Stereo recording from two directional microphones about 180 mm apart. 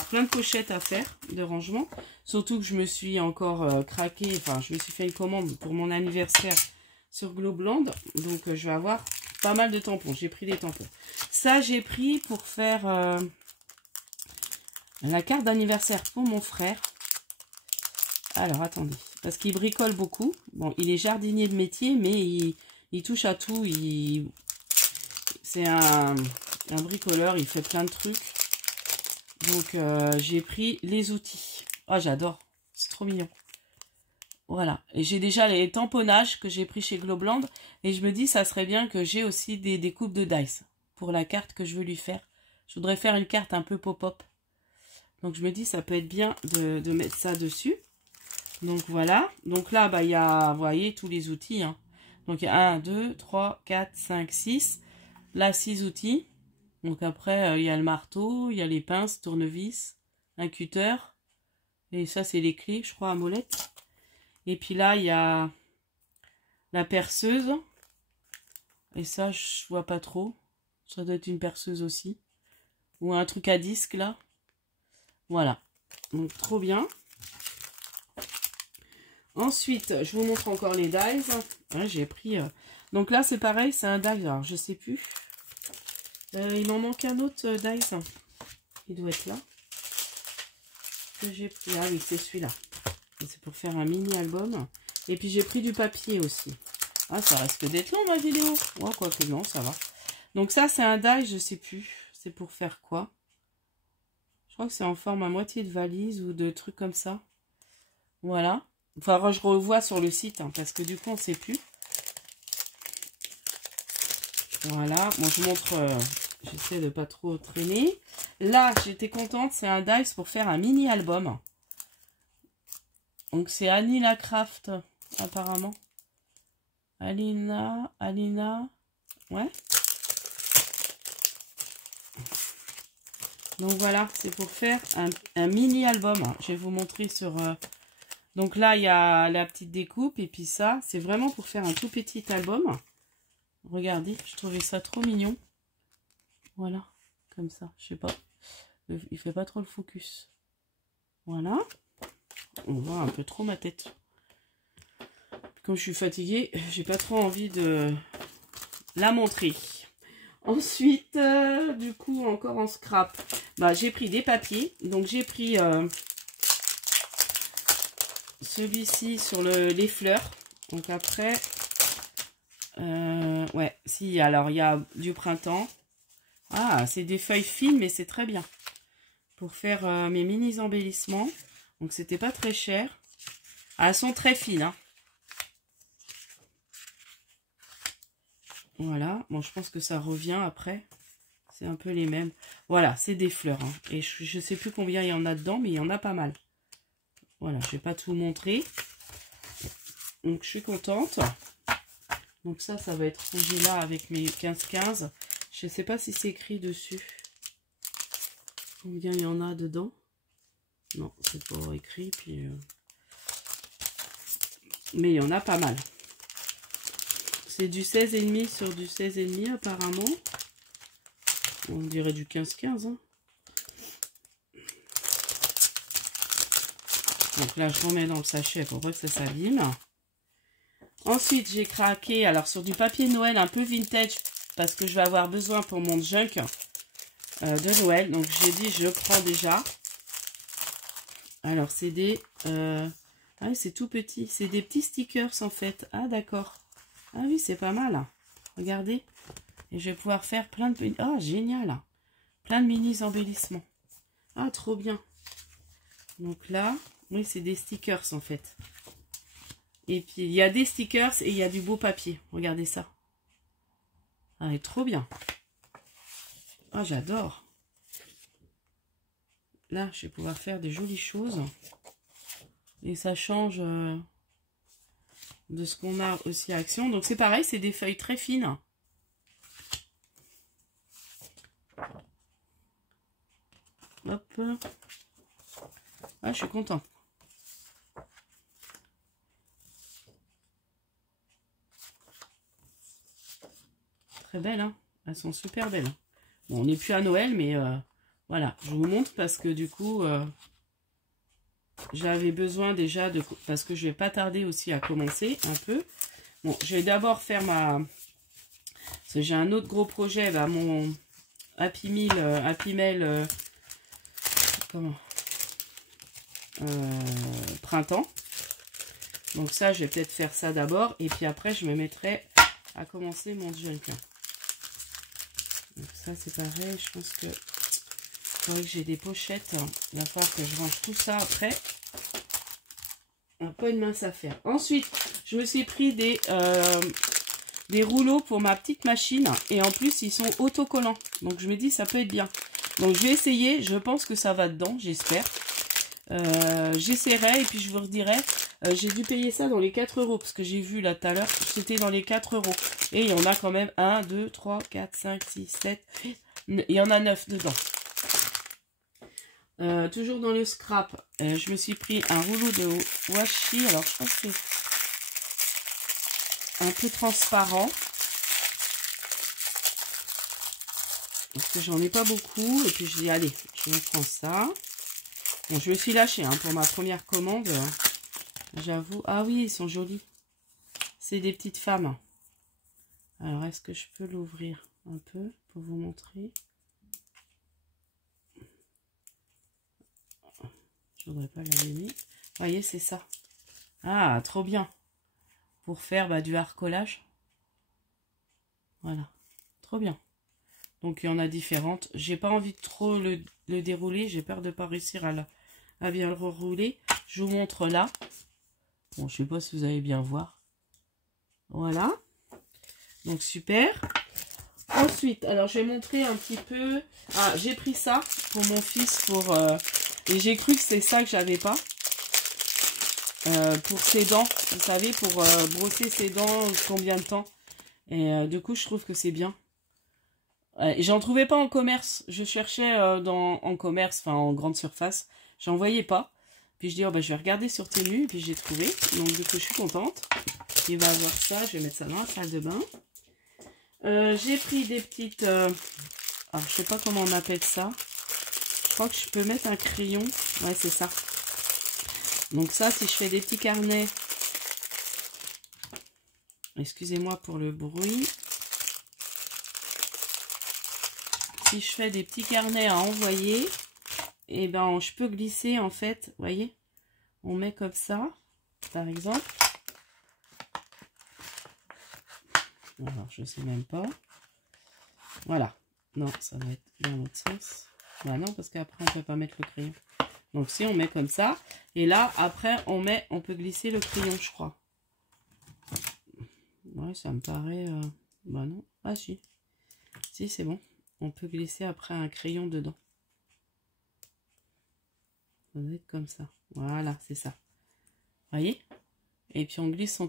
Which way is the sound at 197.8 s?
40° right (ahead or behind).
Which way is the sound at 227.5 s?
40° right (ahead or behind).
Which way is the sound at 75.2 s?
35° right (ahead or behind).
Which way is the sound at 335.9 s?
40° right (ahead or behind).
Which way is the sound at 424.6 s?
35° right (ahead or behind).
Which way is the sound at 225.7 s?
20° right (ahead or behind).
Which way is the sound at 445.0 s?
40° right (ahead or behind).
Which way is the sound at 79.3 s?
35° right (ahead or behind).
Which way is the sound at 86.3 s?
35° right (ahead or behind).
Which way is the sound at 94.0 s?
20° right (ahead or behind).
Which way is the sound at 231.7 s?
35° right (ahead or behind).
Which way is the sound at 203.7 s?
40° right (ahead or behind).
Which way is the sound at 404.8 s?
45° right (ahead or behind).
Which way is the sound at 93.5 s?
35° right (ahead or behind).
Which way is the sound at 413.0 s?
40° right (ahead or behind).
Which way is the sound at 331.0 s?
45° right (ahead or behind).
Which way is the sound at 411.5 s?
25° right (ahead or behind).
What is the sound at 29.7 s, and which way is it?
Speech, 30° right (ahead or behind).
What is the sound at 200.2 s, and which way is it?
Speech, 35° right (ahead or behind).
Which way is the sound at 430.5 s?
35° right (ahead or behind).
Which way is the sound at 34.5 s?
35° right (ahead or behind).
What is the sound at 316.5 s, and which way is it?
Speech, 45° right (ahead or behind).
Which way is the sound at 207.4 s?
20° right (ahead or behind).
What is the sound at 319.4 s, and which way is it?
Speech, 40° right (ahead or behind).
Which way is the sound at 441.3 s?
45° right (ahead or behind).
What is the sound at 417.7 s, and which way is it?
Speech, 35° right (ahead or behind).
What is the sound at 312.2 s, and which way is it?
Speech, 40° right (ahead or behind).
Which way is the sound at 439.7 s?
35° right (ahead or behind).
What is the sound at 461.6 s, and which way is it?
Speech, 40° right (ahead or behind).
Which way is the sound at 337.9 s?
30° right (ahead or behind).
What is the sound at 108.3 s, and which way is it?
Speech, 35° right (ahead or behind).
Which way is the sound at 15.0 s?
30° right (ahead or behind).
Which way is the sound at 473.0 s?
35° right (ahead or behind).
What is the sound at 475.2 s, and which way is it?
Speech, 35° right (ahead or behind).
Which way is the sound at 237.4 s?
45° right (ahead or behind).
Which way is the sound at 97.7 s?
35° right (ahead or behind).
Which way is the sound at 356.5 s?
35° right (ahead or behind).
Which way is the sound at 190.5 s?
40° right (ahead or behind).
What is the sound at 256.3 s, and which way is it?
Speech, 40° right (ahead or behind).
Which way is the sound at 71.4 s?
35° right (ahead or behind).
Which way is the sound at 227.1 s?
25° right (ahead or behind).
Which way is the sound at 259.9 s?
40° right (ahead or behind).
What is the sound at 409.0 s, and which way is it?
Speech, 35° right (ahead or behind).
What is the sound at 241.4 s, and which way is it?
Speech, 35° right (ahead or behind).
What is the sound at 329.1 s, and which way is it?
Speech, 40° right (ahead or behind).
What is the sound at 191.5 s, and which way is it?
Speech, 40° right (ahead or behind).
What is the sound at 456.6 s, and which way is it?
Speech, 35° right (ahead or behind).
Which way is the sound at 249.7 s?
40° right (ahead or behind).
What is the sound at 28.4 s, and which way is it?
Crumpling, 5° right (ahead or behind).